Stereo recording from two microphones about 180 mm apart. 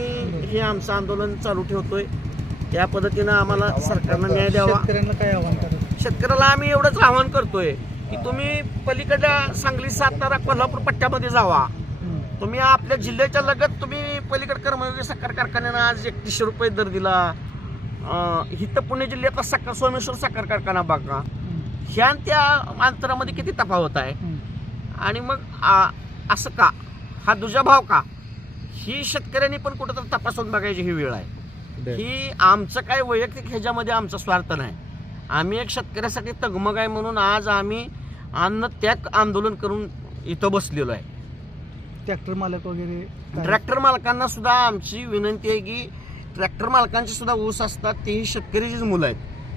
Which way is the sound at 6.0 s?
10° right (ahead or behind).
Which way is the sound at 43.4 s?
10° right (ahead or behind).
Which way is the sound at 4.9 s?
45° right (ahead or behind).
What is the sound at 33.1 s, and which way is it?
Speech, 10° right (ahead or behind).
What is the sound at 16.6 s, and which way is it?
Speech, 15° right (ahead or behind).